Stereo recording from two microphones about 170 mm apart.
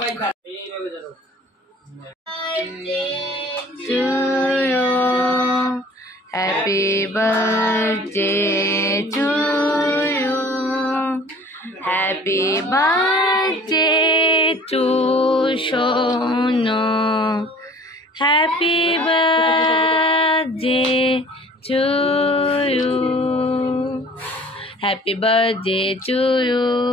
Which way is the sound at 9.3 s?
10° left (ahead or behind).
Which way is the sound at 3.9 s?
15° left (ahead or behind).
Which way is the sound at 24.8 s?
35° left (ahead or behind).